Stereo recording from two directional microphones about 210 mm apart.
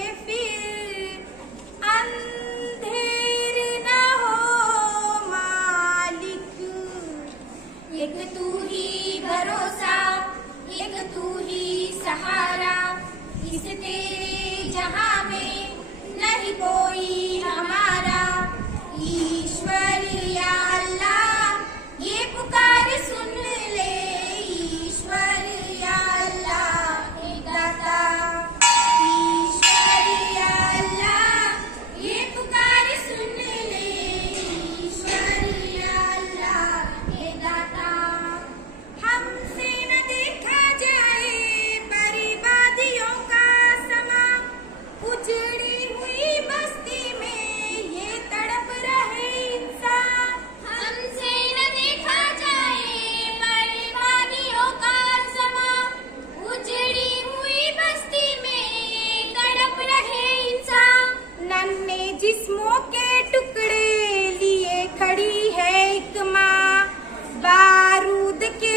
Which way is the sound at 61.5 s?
5° left (ahead or behind).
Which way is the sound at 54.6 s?
Centre (ahead or behind).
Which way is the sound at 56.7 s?
Centre (ahead or behind).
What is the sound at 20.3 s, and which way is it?
Child singing, centre (ahead or behind).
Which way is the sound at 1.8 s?
5° left (ahead or behind).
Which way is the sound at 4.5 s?
5° left (ahead or behind).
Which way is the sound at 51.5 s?
Centre (ahead or behind).